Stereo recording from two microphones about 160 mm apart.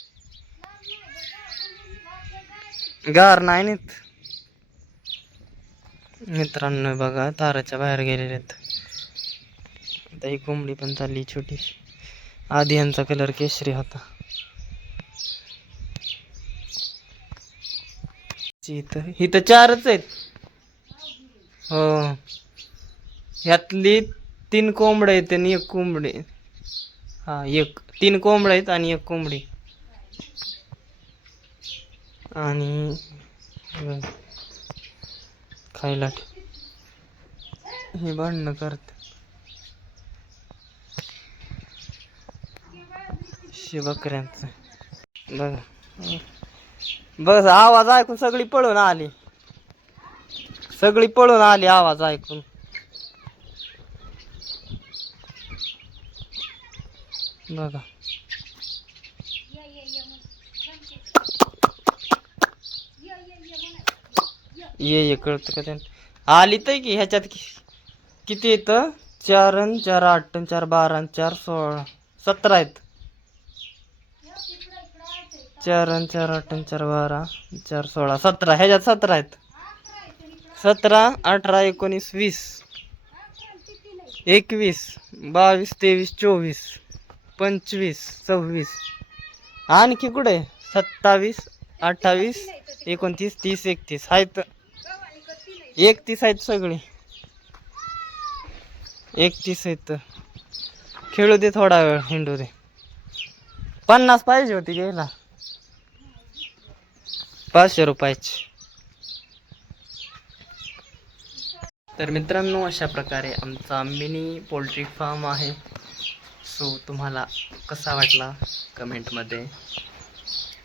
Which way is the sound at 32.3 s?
20° left (ahead or behind).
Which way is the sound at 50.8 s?
15° left (ahead or behind).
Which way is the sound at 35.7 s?
5° left (ahead or behind).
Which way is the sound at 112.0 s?
Centre (ahead or behind).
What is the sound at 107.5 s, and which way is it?
Speech, 5° left (ahead or behind).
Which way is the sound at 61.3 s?
Centre (ahead or behind).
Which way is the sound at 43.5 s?
Centre (ahead or behind).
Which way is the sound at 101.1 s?
Centre (ahead or behind).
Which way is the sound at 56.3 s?
90° left.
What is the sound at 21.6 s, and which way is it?
Speech, 5° right (ahead or behind).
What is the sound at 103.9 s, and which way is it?
Speech, centre (ahead or behind).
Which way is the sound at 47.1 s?
15° left (ahead or behind).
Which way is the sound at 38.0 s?
10° right (ahead or behind).